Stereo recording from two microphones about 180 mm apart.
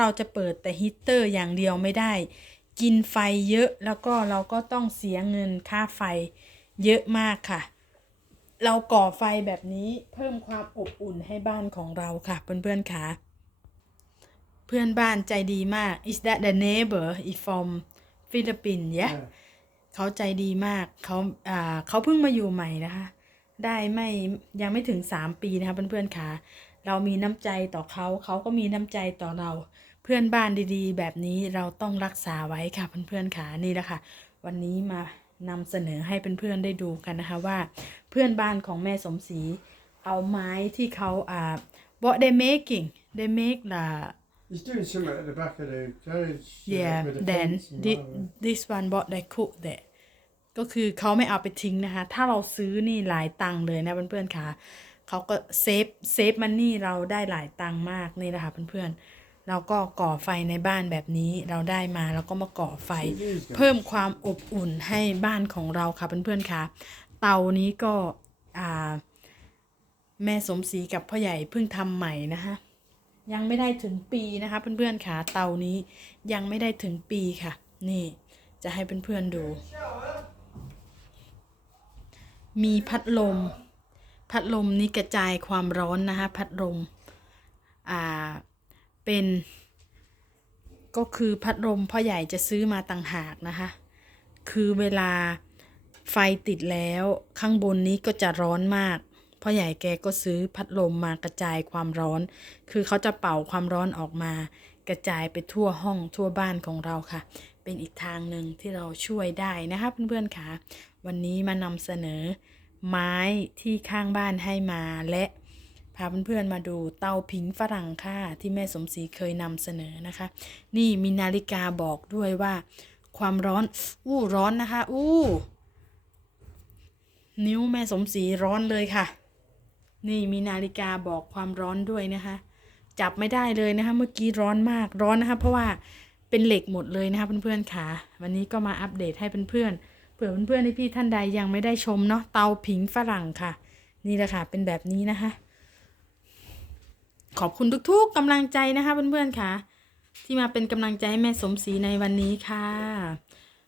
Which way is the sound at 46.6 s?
5° right (ahead or behind).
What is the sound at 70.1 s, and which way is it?
A woman's voice, centre (ahead or behind).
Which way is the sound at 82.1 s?
Centre (ahead or behind).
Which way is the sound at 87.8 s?
5° right (ahead or behind).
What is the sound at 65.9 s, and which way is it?
A woman's voice, centre (ahead or behind).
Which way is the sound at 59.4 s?
15° right (ahead or behind).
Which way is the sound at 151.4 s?
25° left (ahead or behind).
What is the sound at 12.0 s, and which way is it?
Speech, 10° left (ahead or behind).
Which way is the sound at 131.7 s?
5° left (ahead or behind).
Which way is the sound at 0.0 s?
5° right (ahead or behind).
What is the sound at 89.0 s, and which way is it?
Speech, 5° right (ahead or behind).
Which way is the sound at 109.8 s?
Centre (ahead or behind).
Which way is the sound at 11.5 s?
25° left (ahead or behind).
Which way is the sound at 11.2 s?
40° left (ahead or behind).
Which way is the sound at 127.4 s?
5° right (ahead or behind).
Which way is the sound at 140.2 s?
10° right (ahead or behind).